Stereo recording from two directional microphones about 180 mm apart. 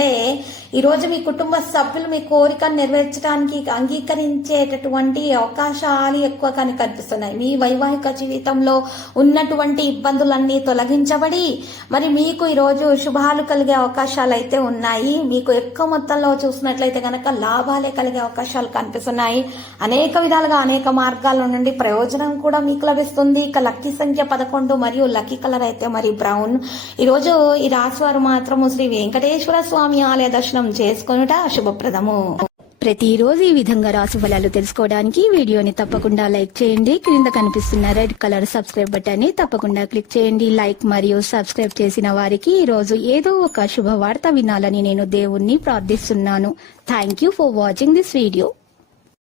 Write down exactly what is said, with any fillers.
ఈరోజు మీ కుటుంబ సభ్యులు మీ కోరికను నెరవేర్చడానికి అంగీకరించేటటువంటి అవకాశాలు ఎక్కువ కానీ కనిపిస్తున్నాయి. మీ వైవాహిక జీవితంలో ఉన్నటువంటి ఇబ్బందులన్నీ తొలగించబడి మరి మీకు ఈరోజు శుభాలు కలిగే అవకాశాలు అయితే ఉన్నాయి. మీకు ఎక్కువ మొత్తంలో చూసినట్లయితే కనుక లాభాలే కలిగే అవకాశాలు కనిపిస్తున్నాయి. అనేక విధాలుగా అనేక మార్గాల నుండి ప్రయోజనం కూడా మీకు లభిస్తుంది. ఇక లక్కీ సంఖ్య పదకొండు మరియు లక్కీ కలర్ అయితే మరి బ్రౌన్. ఈరోజు ఈ రాశి వారు మాత్రము శ్రీ వెంకటేశ్వర స్వామి ఆలయ దర్శనం చేసుకొనుట శుభప్రదము. ప్రతిరోజు ఈ విధంగా రాశి ఫలాలు తెలుసుకోవడానికి వీడియోని తప్పకుండా లైక్ చేయండి. క్రింద కనిపిస్తున్న రెడ్ కలర్ సబ్స్క్రైబ్ బటన్ ని తప్పకుండా క్లిక్ చేయండి. లైక్ మరియు సబ్స్క్రైబ్ చేసిన వారికి ఈ రోజు ఏదో ఒక శుభవార్త వినాలని నేను దేవుణ్ణి ప్రార్థిస్తున్నాను. Thank you for watching this video.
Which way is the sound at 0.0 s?
20° left (ahead or behind).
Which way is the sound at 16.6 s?
20° left (ahead or behind).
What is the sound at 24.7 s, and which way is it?
A woman's voice, 20° left (ahead or behind).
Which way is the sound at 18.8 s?
5° right (ahead or behind).